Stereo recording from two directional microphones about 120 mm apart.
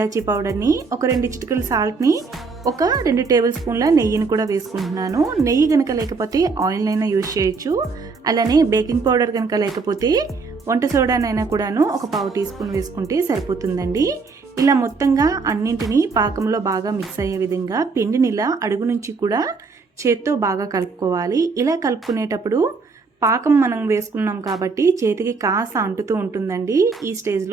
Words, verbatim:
ఇలాచీ పౌడర్ని, ఒక రెండు చిటికల సాల్ట్ని, ఒక రెండు టేబుల్ స్పూన్ల నెయ్యిని కూడా వేసుకుంటున్నాను. నెయ్యి కనుక లేకపోతే ఆయిల్ అయినా యూజ్ చేయొచ్చు. అలానే బేకింగ్ పౌడర్ కనుక లేకపోతే వంట సోడానైనా కూడాను ఒక పావు టీ స్పూన్ వేసుకుంటే సరిపోతుందండి. ఇలా మొత్తంగా అన్నింటినీ పాకంలో బాగా మిక్స్ అయ్యే విధంగా పిండిని ఇలా అడుగు నుంచి కూడా చేత్తో బాగా కలుపుకోవాలి. ఇలా కలుపుకునేటప్పుడు పాకం మనం వేసుకున్నాం కాబట్టి చేతికి కాస్త అంటుతూ ఉంటుందండి. ఈ స్టేజ్లో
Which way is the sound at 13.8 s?
25° right (ahead or behind).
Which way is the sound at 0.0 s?
30° right (ahead or behind).